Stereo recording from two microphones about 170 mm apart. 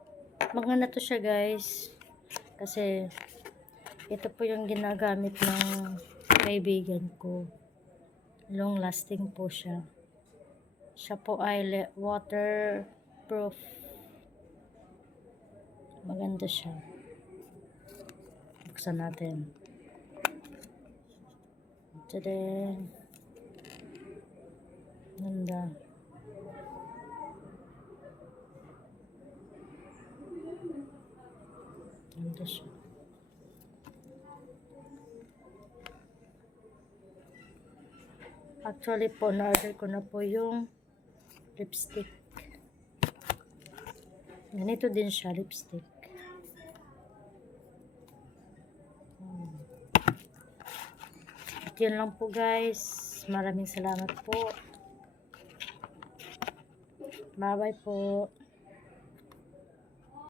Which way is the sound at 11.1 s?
Centre (ahead or behind).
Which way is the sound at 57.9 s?
10° left (ahead or behind).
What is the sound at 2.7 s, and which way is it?
Speech, 5° right (ahead or behind).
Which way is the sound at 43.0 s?
40° left (ahead or behind).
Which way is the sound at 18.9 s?
5° right (ahead or behind).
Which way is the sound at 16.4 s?
40° left (ahead or behind).